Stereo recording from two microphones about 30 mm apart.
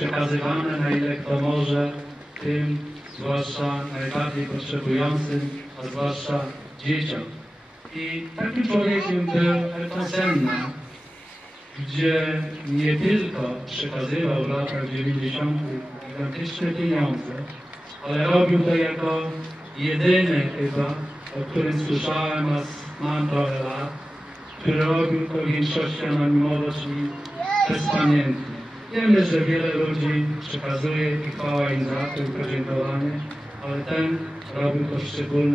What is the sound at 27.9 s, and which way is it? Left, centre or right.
Speech, centre.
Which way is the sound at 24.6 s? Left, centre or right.
Centre.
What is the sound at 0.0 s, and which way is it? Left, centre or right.
A man's voice, centre.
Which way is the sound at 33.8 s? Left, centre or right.
Centre.